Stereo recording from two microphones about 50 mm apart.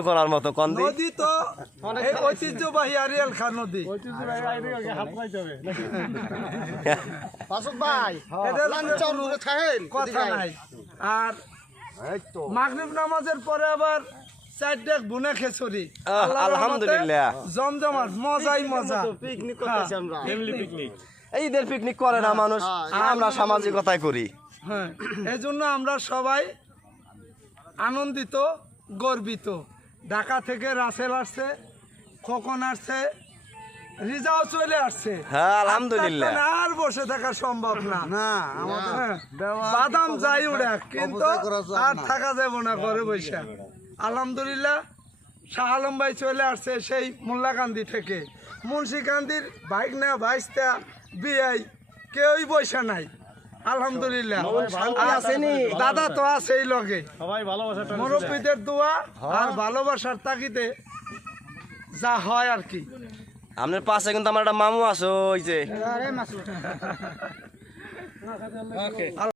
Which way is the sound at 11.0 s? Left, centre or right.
Left.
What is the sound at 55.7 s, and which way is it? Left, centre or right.
Speech, centre.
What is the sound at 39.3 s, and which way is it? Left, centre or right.
Speech, left.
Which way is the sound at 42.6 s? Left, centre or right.
Centre.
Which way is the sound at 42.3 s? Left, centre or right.
Left.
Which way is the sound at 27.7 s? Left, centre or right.
Left.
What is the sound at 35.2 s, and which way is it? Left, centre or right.
Speech, centre.